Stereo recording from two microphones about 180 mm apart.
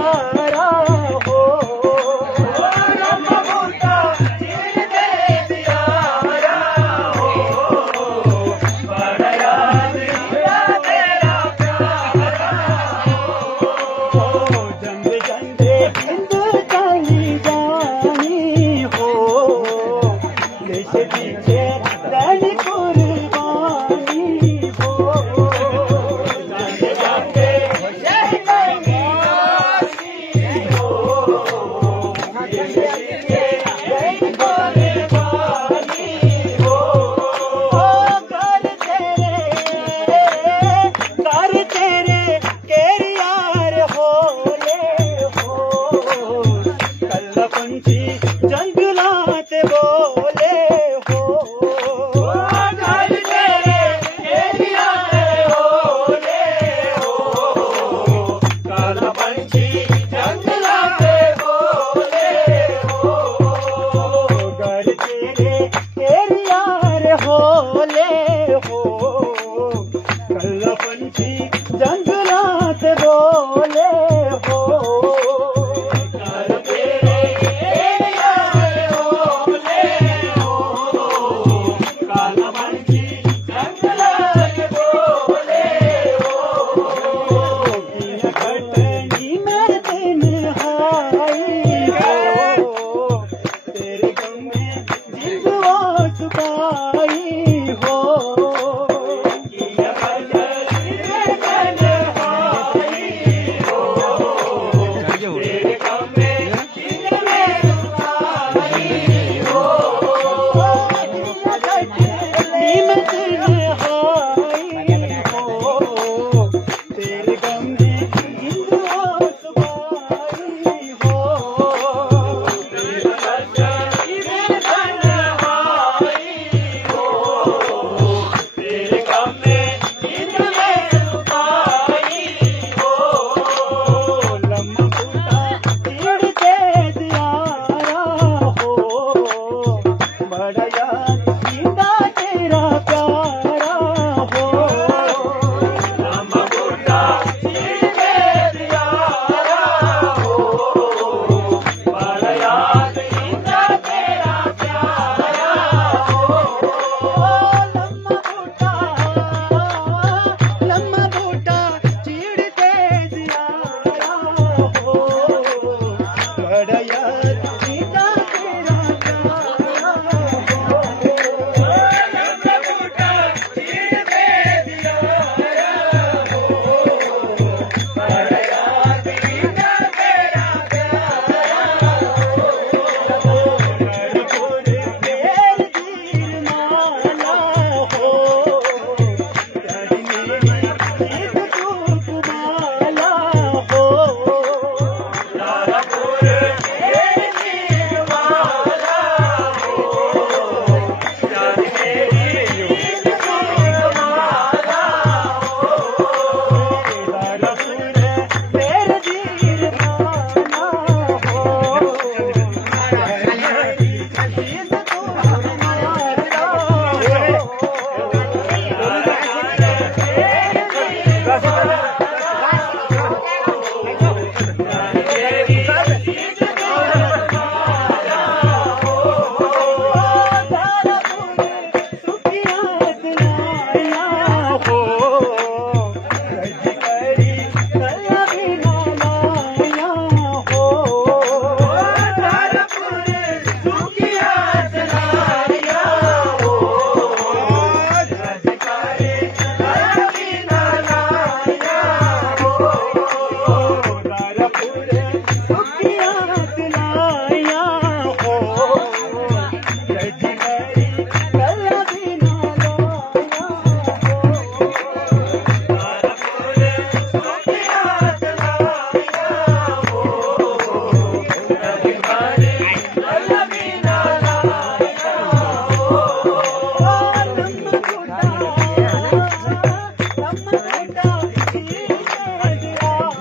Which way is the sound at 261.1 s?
10° left (ahead or behind).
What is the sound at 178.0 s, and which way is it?
Music, 90° right.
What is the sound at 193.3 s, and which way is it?
Music, 35° right (ahead or behind).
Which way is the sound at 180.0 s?
90° right.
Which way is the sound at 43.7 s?
15° right (ahead or behind).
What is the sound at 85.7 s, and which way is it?
Music, centre (ahead or behind).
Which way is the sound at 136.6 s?
10° left (ahead or behind).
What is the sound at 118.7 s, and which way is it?
Music, 10° right (ahead or behind).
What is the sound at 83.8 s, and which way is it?
Music, centre (ahead or behind).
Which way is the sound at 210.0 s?
5° right (ahead or behind).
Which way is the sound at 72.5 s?
10° left (ahead or behind).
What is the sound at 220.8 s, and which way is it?
Music, 15° right (ahead or behind).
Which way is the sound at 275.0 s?
30° left (ahead or behind).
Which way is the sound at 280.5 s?
15° left (ahead or behind).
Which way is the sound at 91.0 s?
15° left (ahead or behind).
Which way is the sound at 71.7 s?
5° right (ahead or behind).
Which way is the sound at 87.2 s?
Centre (ahead or behind).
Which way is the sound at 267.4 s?
20° left (ahead or behind).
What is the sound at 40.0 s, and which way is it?
Music, centre (ahead or behind).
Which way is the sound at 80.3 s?
5° right (ahead or behind).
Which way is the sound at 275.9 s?
15° left (ahead or behind).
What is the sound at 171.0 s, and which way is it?
Music, 65° right (ahead or behind).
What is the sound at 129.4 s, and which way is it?
Music, 5° left (ahead or behind).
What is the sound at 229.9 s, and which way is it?
Music, 30° left (ahead or behind).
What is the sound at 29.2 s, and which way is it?
Music, 70° right (ahead or behind).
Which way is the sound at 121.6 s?
15° right (ahead or behind).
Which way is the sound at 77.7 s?
Centre (ahead or behind).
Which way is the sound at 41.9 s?
45° right (ahead or behind).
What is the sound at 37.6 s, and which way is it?
Music, 5° right (ahead or behind).